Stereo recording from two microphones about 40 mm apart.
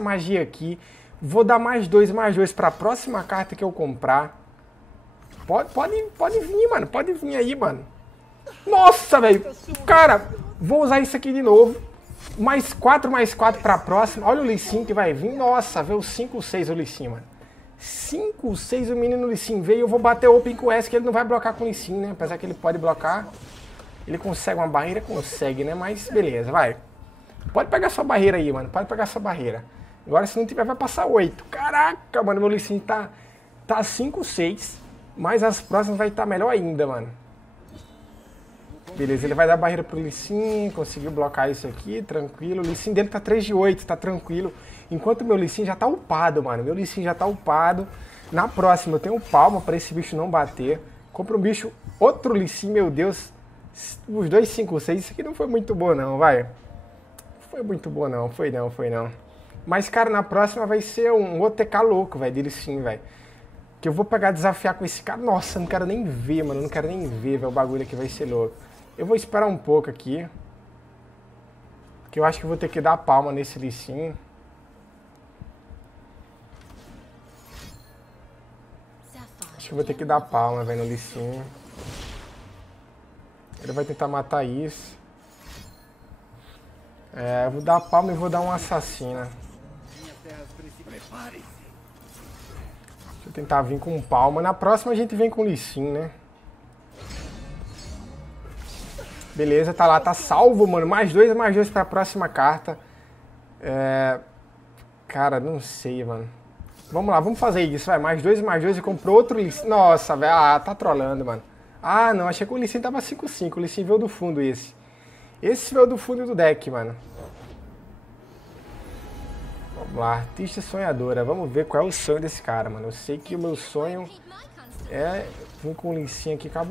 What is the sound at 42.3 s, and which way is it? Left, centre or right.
Speech, centre.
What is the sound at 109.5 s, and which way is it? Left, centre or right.
Speech, left.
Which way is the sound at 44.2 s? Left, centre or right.
Centre.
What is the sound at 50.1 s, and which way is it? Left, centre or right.
Speech, left.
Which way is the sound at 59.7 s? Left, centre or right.
Left.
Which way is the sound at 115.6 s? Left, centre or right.
Centre.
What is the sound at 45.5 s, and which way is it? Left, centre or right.
Speech, left.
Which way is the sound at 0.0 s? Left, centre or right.
Left.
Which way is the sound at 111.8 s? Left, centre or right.
Centre.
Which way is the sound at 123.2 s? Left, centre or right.
Centre.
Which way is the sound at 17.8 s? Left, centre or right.
Centre.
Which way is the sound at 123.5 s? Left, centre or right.
Centre.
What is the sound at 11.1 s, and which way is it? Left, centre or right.
Speech, centre.